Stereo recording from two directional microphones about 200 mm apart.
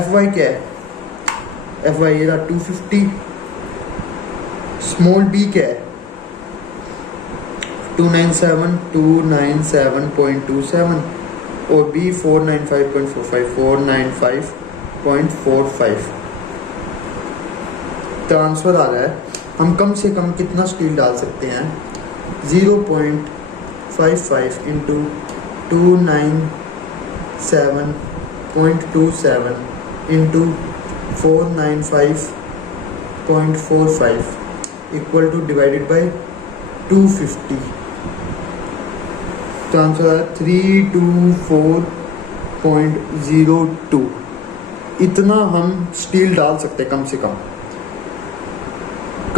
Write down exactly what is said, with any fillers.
F Y क्या है? F Y ये टू फिफ्टी। स्मॉल बी क्या है? To nine seven to nine seven point two seven और B four nine five point four five four nine five point four five. Transfer आ रहा है, हम कम से कम कितना स्टील डाल सकते हैं? Zero point five five into two nine seven point two seven into four nine five point four five equal two divided by two fifty. तो answer है three to four point zero two. इतना हम steel डाल सकते हैं कम से कम।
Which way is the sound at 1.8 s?
60° right (ahead or behind).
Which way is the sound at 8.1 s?
60° right (ahead or behind).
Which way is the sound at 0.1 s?
60° right (ahead or behind).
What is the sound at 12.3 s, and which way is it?
Speech, 55° right (ahead or behind).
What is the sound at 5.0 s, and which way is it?
Speech, 55° right (ahead or behind).